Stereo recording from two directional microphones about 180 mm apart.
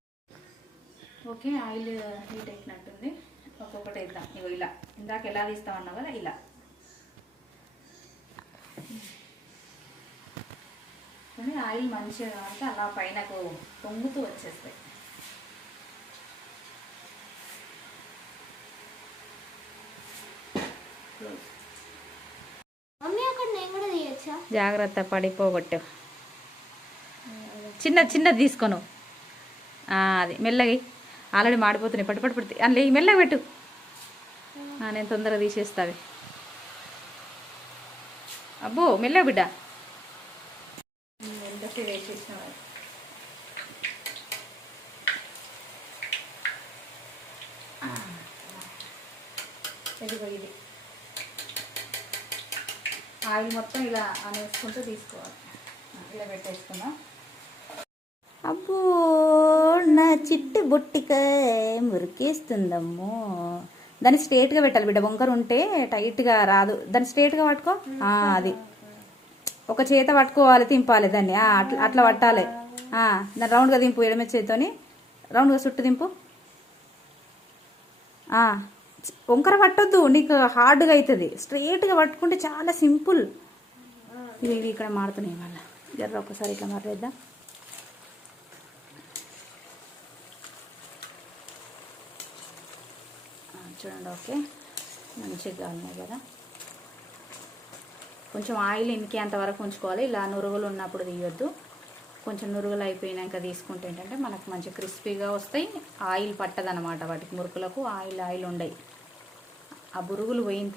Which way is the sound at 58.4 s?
15° left (ahead or behind).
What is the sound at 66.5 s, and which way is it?
A woman's voice, 20° left (ahead or behind).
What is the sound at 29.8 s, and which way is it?
A woman's voice, centre (ahead or behind).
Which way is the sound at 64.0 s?
20° left (ahead or behind).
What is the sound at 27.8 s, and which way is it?
A woman's voice, centre (ahead or behind).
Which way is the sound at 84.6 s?
10° left (ahead or behind).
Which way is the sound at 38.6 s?
Centre (ahead or behind).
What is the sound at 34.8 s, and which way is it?
A woman's voice, centre (ahead or behind).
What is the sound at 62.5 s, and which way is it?
A woman's voice, 15° left (ahead or behind).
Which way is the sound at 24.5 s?
Centre (ahead or behind).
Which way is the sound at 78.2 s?
15° left (ahead or behind).